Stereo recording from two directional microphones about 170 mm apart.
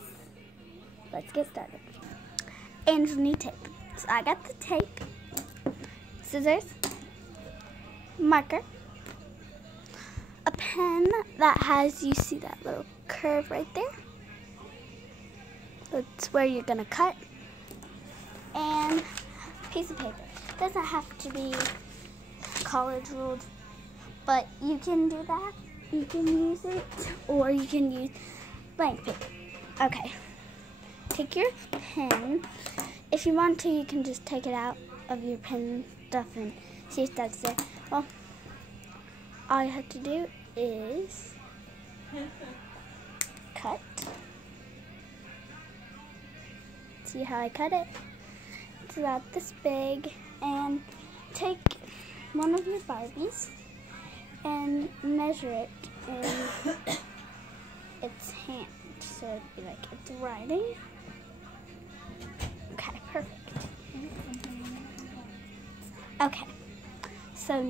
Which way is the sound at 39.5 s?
5° right (ahead or behind).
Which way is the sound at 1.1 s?
Centre (ahead or behind).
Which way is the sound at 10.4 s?
10° left (ahead or behind).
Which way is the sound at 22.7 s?
Centre (ahead or behind).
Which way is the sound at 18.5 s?
Centre (ahead or behind).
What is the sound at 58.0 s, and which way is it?
Music, 15° right (ahead or behind).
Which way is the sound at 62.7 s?
10° right (ahead or behind).